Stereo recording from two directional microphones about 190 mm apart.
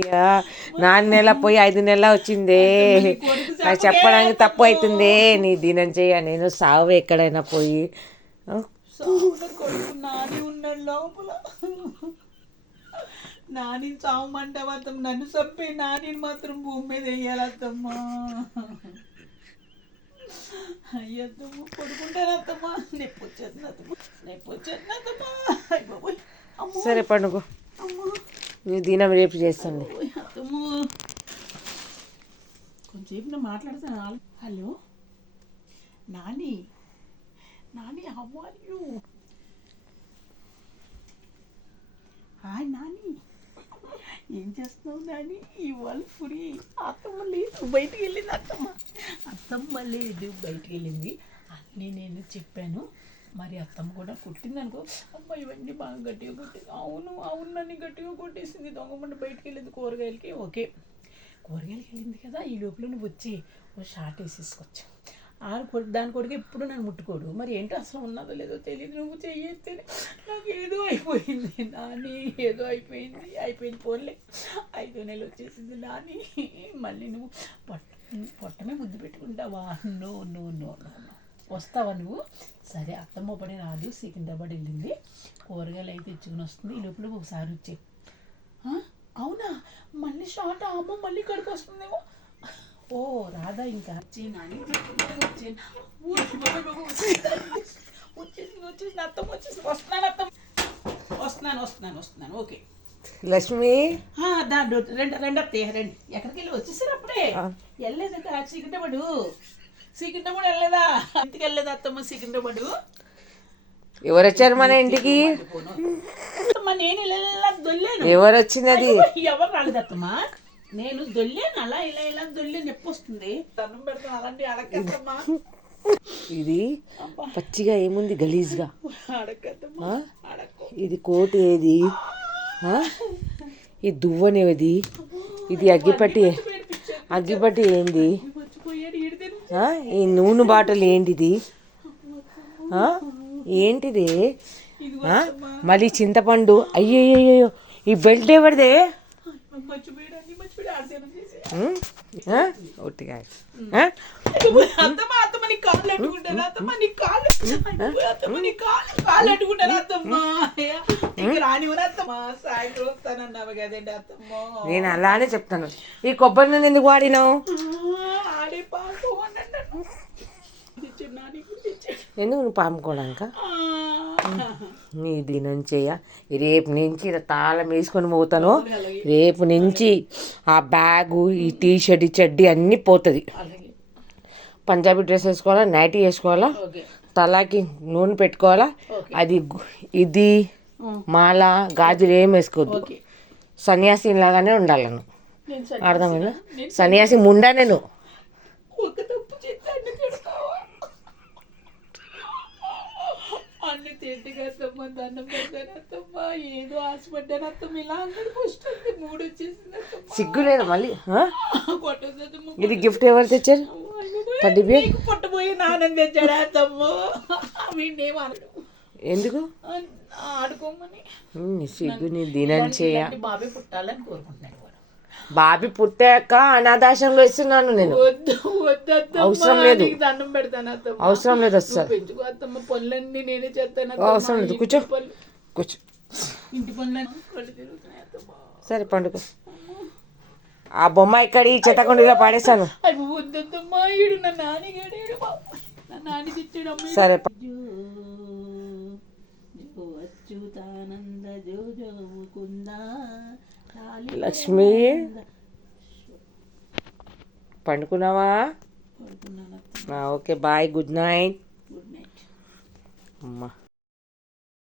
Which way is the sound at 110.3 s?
30° right (ahead or behind).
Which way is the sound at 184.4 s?
30° right (ahead or behind).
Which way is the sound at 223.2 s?
25° right (ahead or behind).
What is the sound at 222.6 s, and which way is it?
Speech, 20° right (ahead or behind).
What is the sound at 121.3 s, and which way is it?
A woman's voice, 30° right (ahead or behind).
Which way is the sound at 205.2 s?
10° left (ahead or behind).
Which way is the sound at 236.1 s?
15° right (ahead or behind).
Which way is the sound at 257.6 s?
5° right (ahead or behind).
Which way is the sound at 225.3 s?
10° right (ahead or behind).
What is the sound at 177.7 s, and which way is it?
A woman's voice, 5° right (ahead or behind).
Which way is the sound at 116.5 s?
25° right (ahead or behind).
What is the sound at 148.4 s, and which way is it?
Speech, 15° left (ahead or behind).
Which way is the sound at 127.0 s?
30° right (ahead or behind).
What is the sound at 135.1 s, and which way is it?
A woman's voice, 10° right (ahead or behind).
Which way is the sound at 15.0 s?
25° right (ahead or behind).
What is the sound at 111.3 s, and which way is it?
A woman's voice, 5° left (ahead or behind).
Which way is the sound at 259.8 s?
10° left (ahead or behind).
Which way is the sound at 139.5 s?
15° right (ahead or behind).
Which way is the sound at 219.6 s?
20° right (ahead or behind).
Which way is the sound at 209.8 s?
5° right (ahead or behind).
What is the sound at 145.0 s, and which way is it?
Speech, 45° right (ahead or behind).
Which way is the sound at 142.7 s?
15° right (ahead or behind).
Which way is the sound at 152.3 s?
20° left (ahead or behind).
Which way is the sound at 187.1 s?
20° right (ahead or behind).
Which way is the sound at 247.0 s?
20° right (ahead or behind).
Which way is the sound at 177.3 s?
10° left (ahead or behind).